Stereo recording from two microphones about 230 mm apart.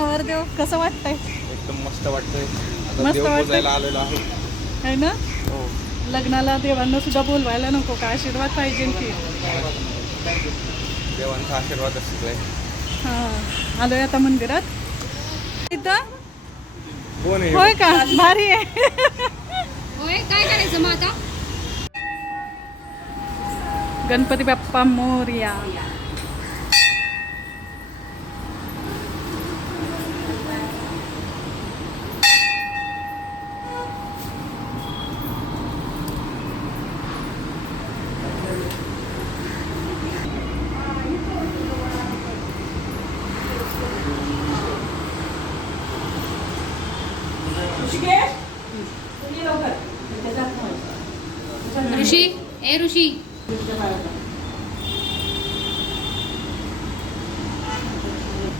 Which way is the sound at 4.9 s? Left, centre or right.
Centre.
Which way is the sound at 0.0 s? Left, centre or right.
Centre.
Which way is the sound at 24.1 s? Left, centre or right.
Centre.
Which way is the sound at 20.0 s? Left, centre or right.
Right.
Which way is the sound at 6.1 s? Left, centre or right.
Centre.